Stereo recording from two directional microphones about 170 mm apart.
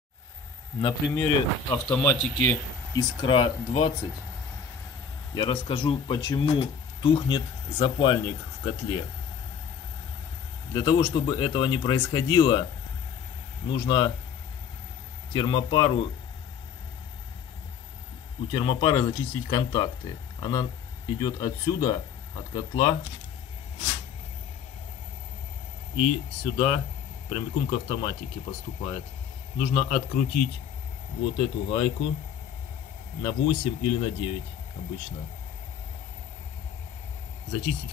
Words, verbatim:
На примере автоматики Искра двадцать я расскажу, почему тухнет запальник в котле. Для того, чтобы этого не происходило, нужно термопару, у термопары зачистить контакты. Она идет отсюда, от котла, и сюда прямиком к автоматике поступает. Нужно открутить вот эту гайку на восемь или на девять обычно. Зачистить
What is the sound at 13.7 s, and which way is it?
Speech, 30° left (ahead or behind).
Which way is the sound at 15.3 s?
30° left (ahead or behind).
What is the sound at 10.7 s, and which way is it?
Speech, 25° left (ahead or behind).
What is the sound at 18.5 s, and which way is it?
Speech, 30° left (ahead or behind).